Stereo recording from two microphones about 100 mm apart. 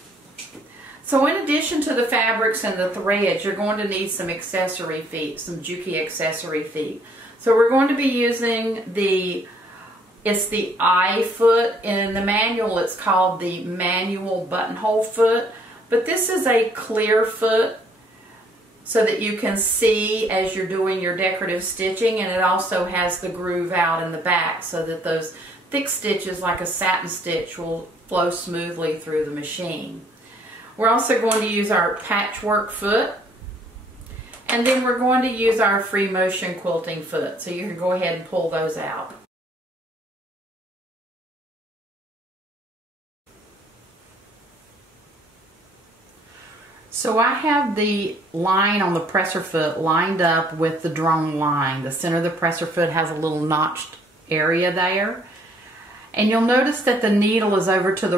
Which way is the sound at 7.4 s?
15° right (ahead or behind).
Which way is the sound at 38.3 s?
20° right (ahead or behind).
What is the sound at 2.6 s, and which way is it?
Speech, 15° right (ahead or behind).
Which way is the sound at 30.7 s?
20° right (ahead or behind).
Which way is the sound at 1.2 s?
15° right (ahead or behind).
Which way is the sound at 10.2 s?
20° right (ahead or behind).